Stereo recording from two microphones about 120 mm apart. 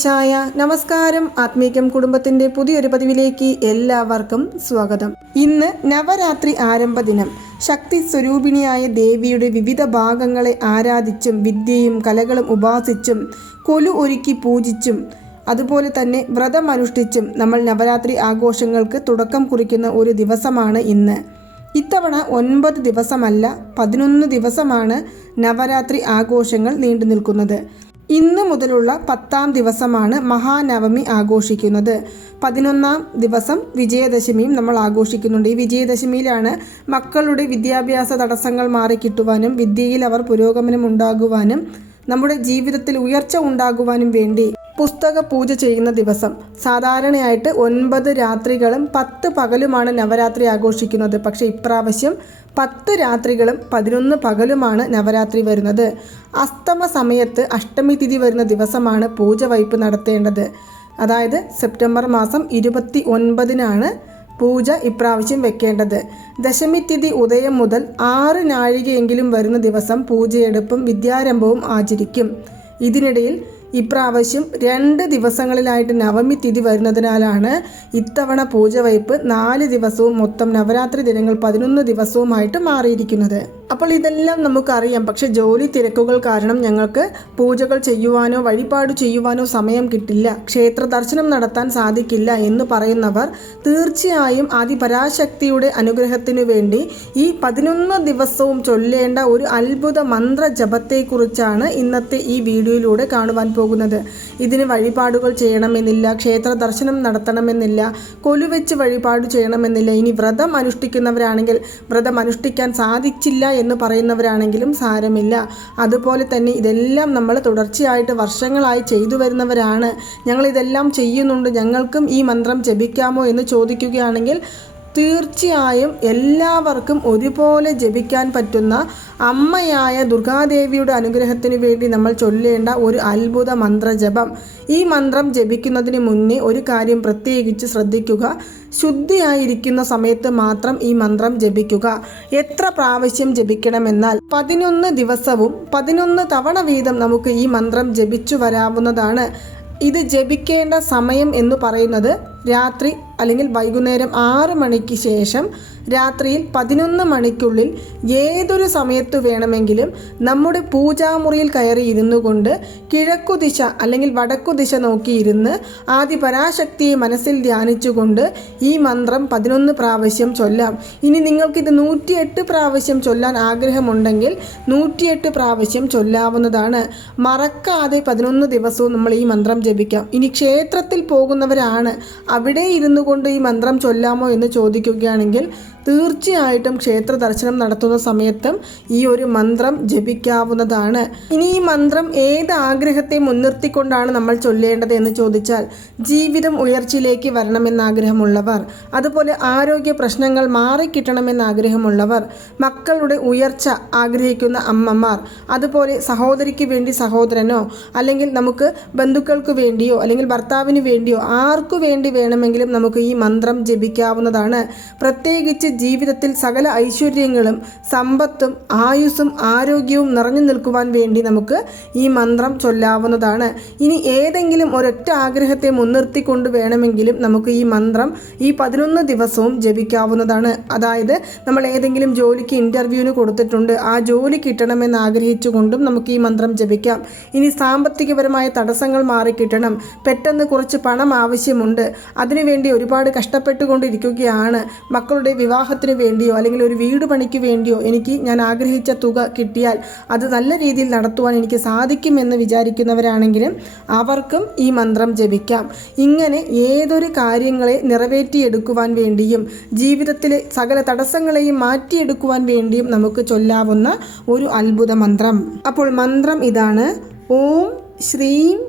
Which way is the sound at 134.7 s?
20° right (ahead or behind).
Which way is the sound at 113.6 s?
25° right (ahead or behind).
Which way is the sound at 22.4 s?
25° right (ahead or behind).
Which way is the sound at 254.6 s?
35° right (ahead or behind).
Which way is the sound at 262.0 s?
45° right (ahead or behind).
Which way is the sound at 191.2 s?
25° right (ahead or behind).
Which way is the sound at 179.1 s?
40° right (ahead or behind).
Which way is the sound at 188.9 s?
20° right (ahead or behind).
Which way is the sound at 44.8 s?
25° right (ahead or behind).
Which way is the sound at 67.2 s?
25° right (ahead or behind).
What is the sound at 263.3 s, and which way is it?
A woman's voice, 60° right (ahead or behind).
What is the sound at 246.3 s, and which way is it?
Speech, 25° right (ahead or behind).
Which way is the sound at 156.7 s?
25° right (ahead or behind).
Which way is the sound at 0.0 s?
30° right (ahead or behind).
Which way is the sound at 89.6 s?
35° right (ahead or behind).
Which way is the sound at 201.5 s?
45° right (ahead or behind).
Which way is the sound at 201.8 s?
30° right (ahead or behind).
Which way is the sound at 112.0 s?
20° right (ahead or behind).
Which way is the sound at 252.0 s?
40° right (ahead or behind).